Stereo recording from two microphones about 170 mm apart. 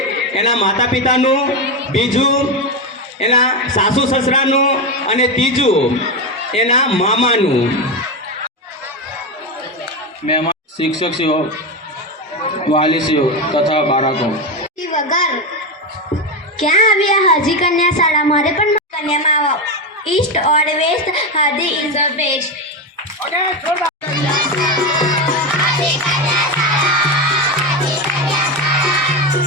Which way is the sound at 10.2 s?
35° left (ahead or behind).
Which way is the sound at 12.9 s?
25° left (ahead or behind).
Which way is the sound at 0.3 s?
40° left (ahead or behind).